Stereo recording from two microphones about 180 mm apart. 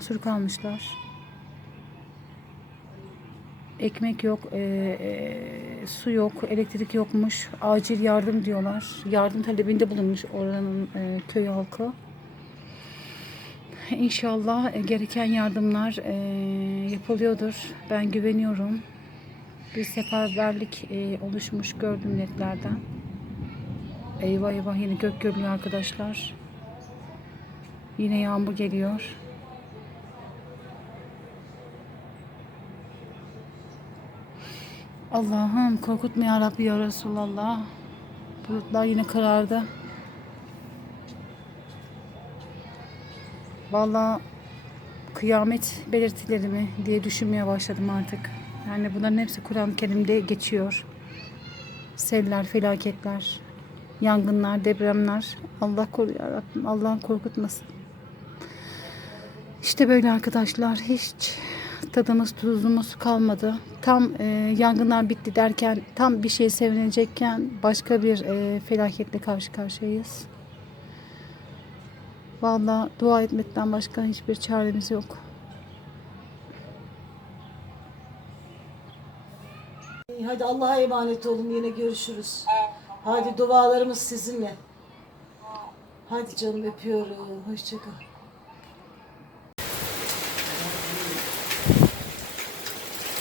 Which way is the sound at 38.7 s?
20° left (ahead or behind).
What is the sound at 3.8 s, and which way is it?
Speech, 10° left (ahead or behind).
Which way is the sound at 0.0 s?
15° left (ahead or behind).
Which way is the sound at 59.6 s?
20° left (ahead or behind).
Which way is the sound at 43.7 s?
15° left (ahead or behind).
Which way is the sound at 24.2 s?
10° left (ahead or behind).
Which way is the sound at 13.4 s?
5° left (ahead or behind).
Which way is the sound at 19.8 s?
5° left (ahead or behind).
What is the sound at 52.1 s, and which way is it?
Speech, 20° left (ahead or behind).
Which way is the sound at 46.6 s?
20° left (ahead or behind).